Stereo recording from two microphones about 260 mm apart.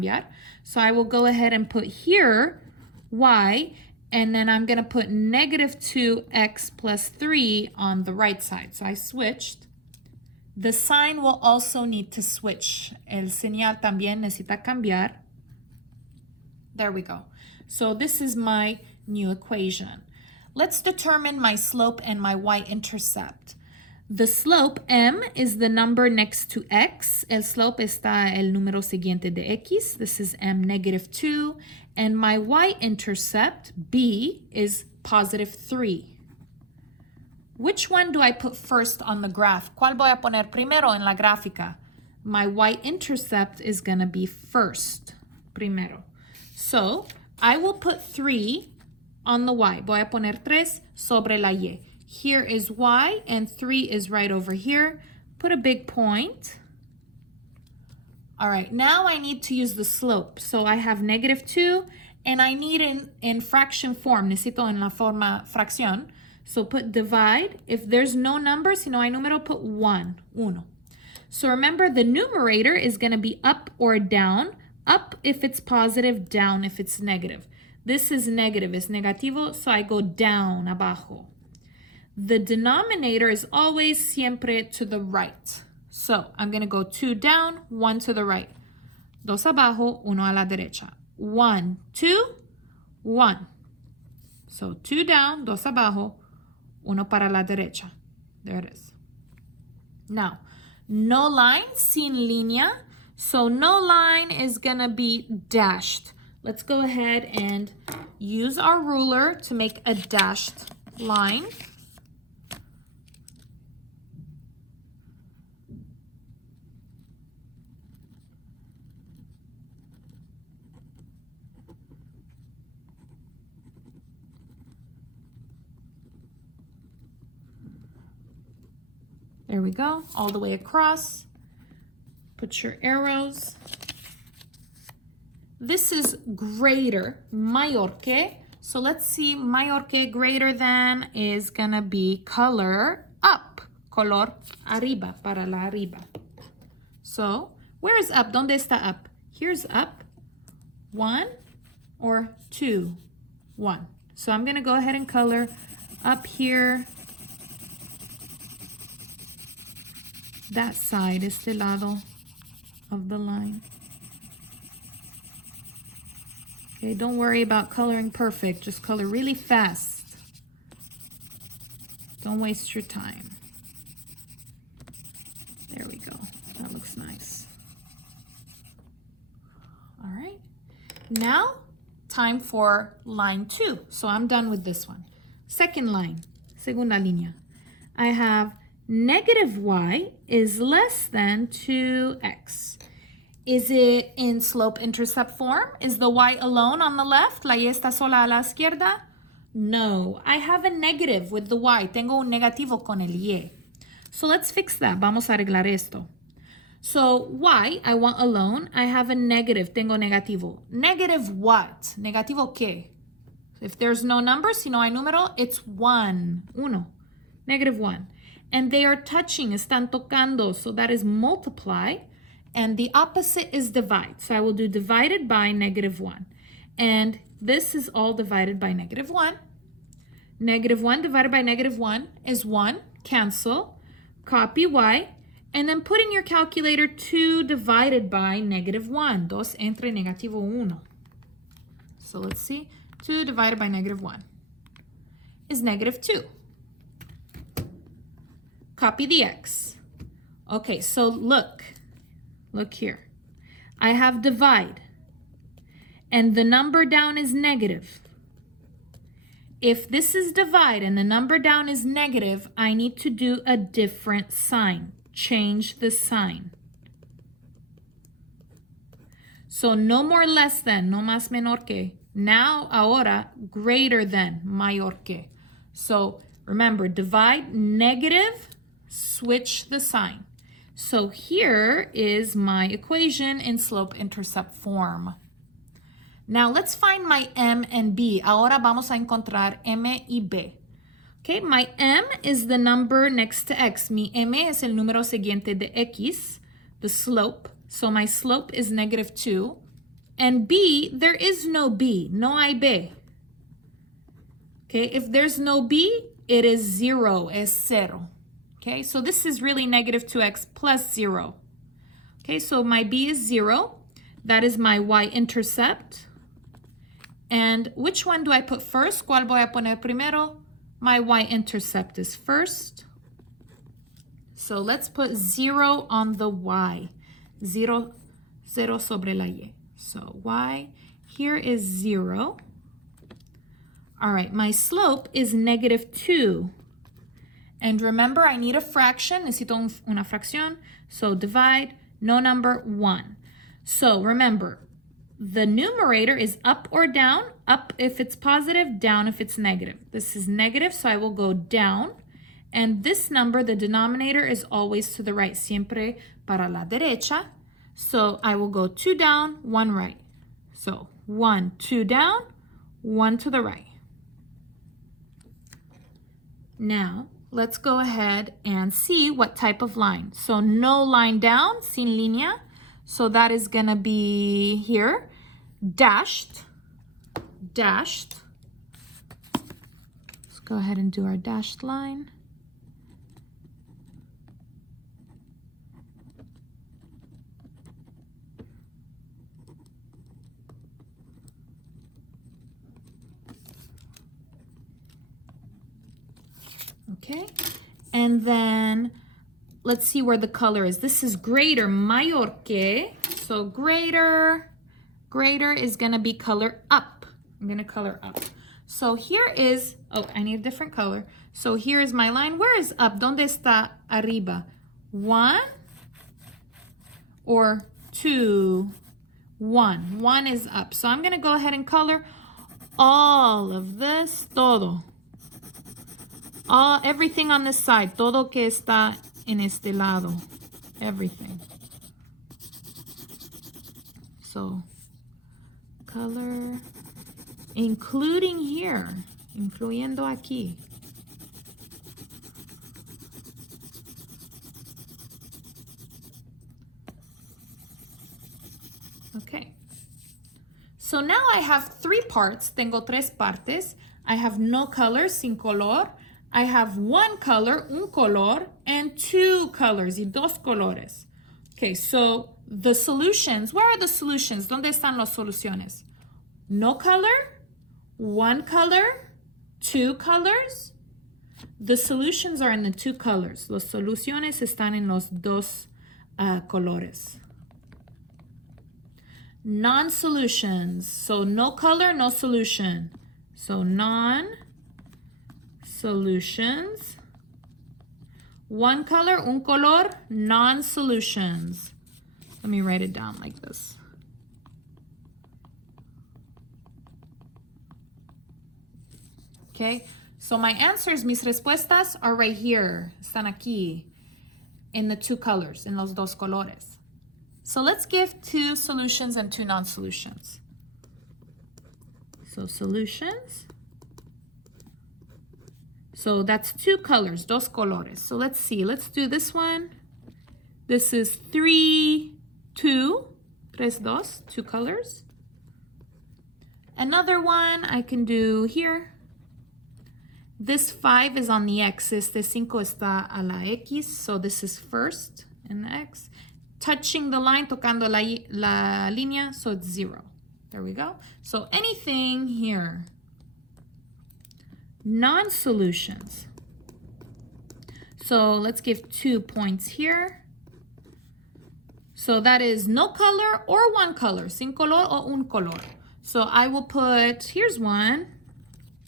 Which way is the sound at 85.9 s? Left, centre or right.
Right.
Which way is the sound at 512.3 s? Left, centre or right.
Right.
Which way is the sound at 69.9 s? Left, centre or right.
Right.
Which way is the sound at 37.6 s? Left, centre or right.
Right.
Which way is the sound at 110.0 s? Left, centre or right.
Centre.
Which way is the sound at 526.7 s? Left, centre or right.
Right.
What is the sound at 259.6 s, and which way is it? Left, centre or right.
A woman's voice, right.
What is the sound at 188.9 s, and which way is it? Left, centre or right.
A woman's voice, right.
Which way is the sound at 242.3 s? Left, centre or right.
Right.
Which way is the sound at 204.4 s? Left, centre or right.
Right.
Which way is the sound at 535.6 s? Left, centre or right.
Right.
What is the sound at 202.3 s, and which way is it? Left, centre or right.
Speech, right.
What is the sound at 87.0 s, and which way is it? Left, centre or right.
Speech, right.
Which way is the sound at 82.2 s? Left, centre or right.
Right.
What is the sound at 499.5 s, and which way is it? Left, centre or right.
A woman's voice, right.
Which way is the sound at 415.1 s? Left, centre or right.
Right.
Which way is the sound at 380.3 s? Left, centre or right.
Centre.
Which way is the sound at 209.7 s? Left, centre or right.
Right.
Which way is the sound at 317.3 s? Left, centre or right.
Right.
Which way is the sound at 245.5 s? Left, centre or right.
Right.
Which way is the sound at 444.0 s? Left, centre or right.
Centre.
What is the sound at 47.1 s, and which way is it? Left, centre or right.
A woman's voice, right.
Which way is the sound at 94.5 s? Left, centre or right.
Right.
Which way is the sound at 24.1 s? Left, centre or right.
Right.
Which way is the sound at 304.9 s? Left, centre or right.
Right.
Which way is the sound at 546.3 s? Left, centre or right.
Centre.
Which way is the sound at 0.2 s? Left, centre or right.
Right.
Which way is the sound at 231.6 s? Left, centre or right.
Right.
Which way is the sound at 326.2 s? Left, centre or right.
Right.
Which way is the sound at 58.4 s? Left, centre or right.
Right.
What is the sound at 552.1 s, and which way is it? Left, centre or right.
A woman's voice, right.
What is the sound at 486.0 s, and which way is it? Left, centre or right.
Speech, right.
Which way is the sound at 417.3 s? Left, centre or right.
Right.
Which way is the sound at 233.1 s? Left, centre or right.
Right.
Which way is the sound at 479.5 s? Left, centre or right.
Right.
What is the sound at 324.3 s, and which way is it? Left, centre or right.
A woman's voice, right.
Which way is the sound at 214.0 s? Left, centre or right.
Right.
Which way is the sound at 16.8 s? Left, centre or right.
Right.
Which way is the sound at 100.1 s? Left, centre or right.
Right.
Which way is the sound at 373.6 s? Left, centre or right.
Centre.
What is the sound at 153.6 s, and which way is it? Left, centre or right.
Speech, right.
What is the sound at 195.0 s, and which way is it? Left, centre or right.
Speech, right.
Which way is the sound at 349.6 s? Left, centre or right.
Right.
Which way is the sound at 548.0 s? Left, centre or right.
Right.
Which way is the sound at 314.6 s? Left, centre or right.
Right.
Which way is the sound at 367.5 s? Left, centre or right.
Right.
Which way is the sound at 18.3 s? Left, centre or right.
Right.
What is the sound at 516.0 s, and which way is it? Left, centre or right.
A woman's voice, right.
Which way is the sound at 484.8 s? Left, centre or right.
Centre.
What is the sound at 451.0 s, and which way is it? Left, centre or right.
A woman's voice, right.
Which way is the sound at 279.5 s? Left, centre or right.
Right.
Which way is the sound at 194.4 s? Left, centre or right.
Centre.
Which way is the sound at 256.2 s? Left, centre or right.
Right.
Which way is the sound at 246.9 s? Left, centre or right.
Right.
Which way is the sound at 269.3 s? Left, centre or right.
Right.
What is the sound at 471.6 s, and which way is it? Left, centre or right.
A woman's voice, right.